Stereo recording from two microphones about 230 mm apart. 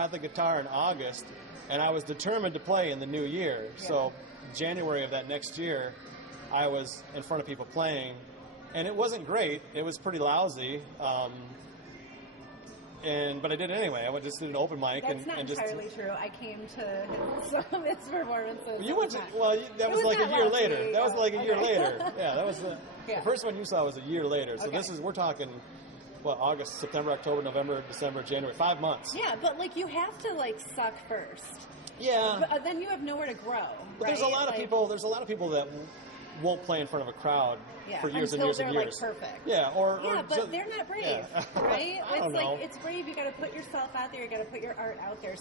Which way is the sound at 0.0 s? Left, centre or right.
Right.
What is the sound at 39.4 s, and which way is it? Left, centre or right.
A man's voice, right.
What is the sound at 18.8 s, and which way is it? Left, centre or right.
A man's voice, right.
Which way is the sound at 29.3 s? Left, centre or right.
Left.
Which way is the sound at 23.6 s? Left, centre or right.
Right.